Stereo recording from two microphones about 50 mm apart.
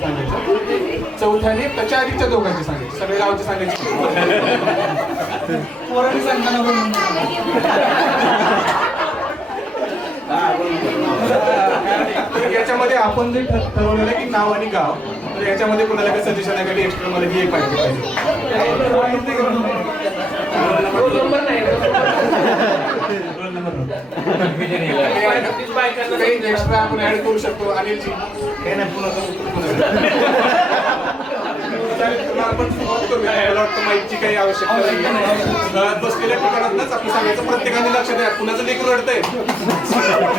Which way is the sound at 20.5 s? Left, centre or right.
Centre.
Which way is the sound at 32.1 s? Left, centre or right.
Centre.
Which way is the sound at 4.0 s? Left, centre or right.
Centre.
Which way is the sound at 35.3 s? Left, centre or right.
Left.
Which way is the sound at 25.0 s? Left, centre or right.
Centre.